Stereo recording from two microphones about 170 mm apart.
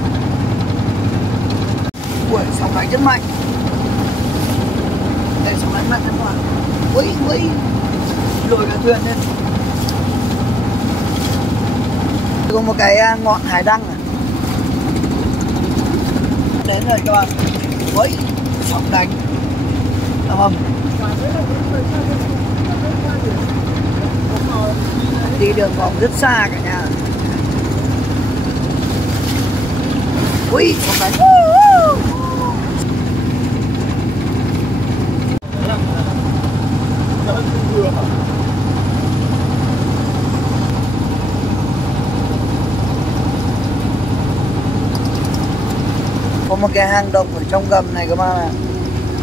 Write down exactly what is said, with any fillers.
Ui, sóng đánh rất mạnh. Đây sóng đánh mạnh em ạ. Ui, ui, lùi cả thuyền lên. Có một cái ngọn hải đăng này. Đến rồi các bạn. Ui, sóng đánh ầm ầm. Đi đường vòng rất xa cả nhà. Ui, sóng đánh. Có một cái hang động ở trong gầm này các bạn ạ.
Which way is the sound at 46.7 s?
15° left (ahead or behind).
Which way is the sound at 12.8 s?
15° left (ahead or behind).